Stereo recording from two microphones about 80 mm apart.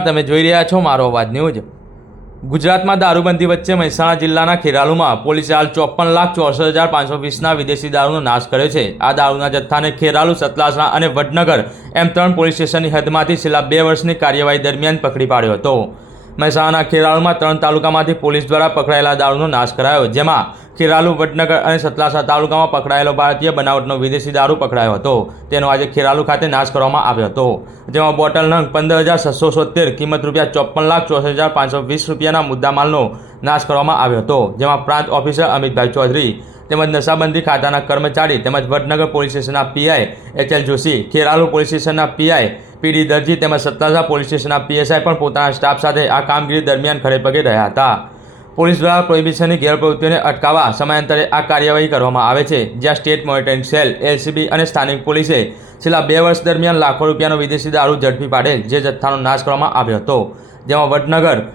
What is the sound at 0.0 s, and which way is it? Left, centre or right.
A man's voice, centre.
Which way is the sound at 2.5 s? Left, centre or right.
Centre.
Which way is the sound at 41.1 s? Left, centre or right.
Right.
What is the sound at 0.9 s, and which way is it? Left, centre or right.
Speech, centre.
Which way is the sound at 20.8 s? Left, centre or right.
Right.